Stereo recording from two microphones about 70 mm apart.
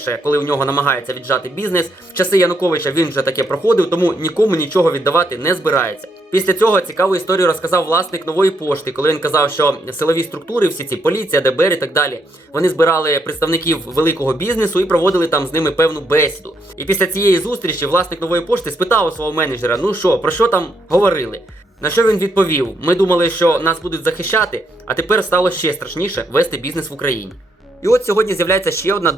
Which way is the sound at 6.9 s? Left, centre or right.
Left.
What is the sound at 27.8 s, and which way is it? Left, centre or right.
Speech, left.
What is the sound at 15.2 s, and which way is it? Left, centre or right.
Speech, left.